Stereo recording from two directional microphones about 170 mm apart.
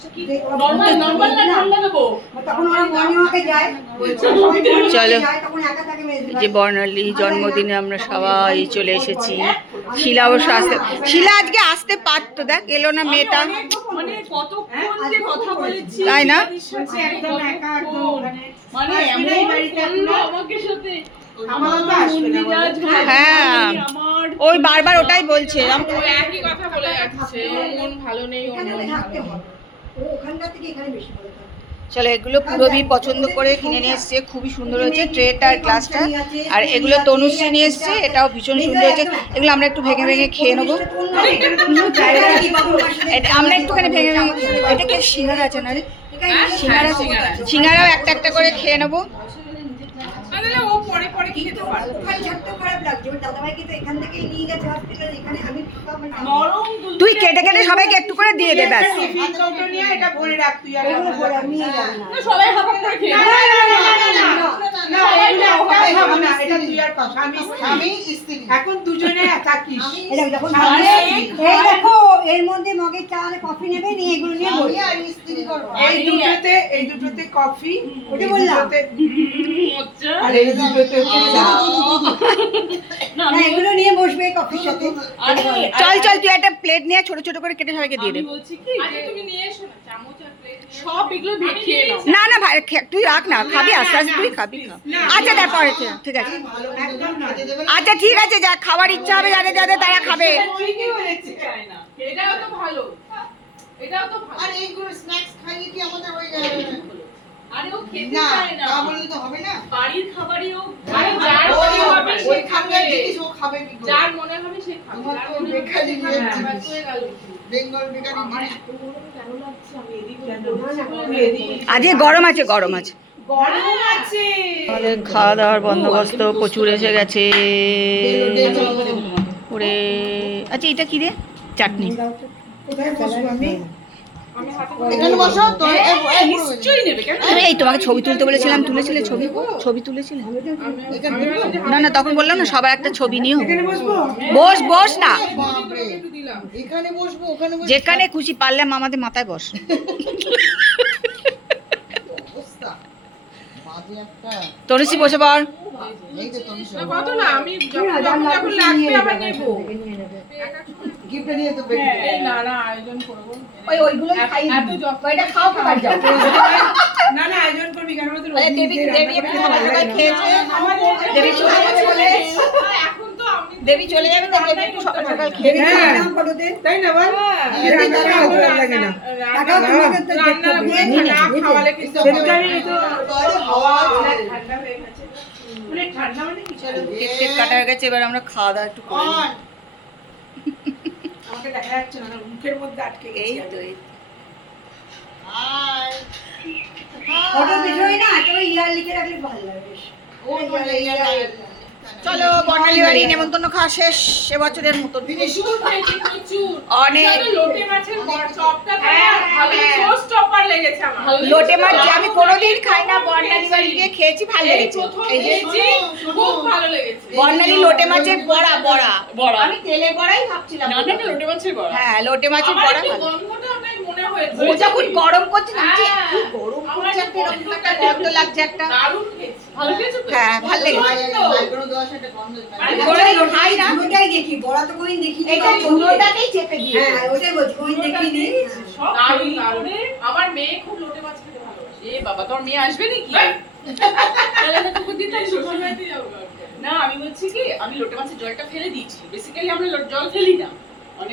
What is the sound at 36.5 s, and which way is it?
A woman's voice, 5° left (ahead or behind).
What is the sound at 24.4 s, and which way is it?
A man's voice, 10° left (ahead or behind).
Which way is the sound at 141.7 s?
10° right (ahead or behind).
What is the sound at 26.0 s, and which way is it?
A woman's voice, 80° left.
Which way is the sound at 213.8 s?
20° right (ahead or behind).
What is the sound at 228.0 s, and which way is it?
Speech, centre (ahead or behind).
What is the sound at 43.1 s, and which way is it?
A man's voice, 5° left (ahead or behind).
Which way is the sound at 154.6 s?
5° left (ahead or behind).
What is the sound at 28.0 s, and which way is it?
Speech, 55° left (ahead or behind).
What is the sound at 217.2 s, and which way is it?
A woman's voice, 15° right (ahead or behind).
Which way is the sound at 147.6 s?
5° left (ahead or behind).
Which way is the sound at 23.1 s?
5° right (ahead or behind).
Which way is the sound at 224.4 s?
Centre (ahead or behind).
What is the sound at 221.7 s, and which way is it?
A woman's voice, 10° right (ahead or behind).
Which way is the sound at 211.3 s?
15° right (ahead or behind).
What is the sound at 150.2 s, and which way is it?
Laughter, centre (ahead or behind).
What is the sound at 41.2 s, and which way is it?
Speech, 90° left.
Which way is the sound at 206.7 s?
10° right (ahead or behind).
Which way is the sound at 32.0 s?
10° left (ahead or behind).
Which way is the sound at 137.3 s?
Centre (ahead or behind).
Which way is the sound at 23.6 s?
10° left (ahead or behind).